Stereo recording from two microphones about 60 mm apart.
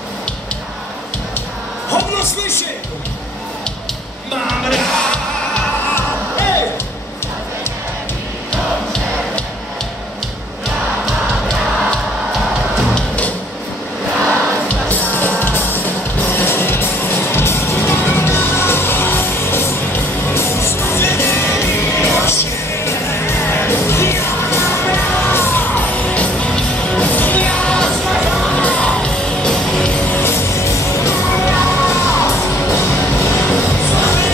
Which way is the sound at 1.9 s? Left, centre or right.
Left.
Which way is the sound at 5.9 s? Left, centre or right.
Left.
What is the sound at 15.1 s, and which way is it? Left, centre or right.
Music, left.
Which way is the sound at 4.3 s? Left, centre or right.
Centre.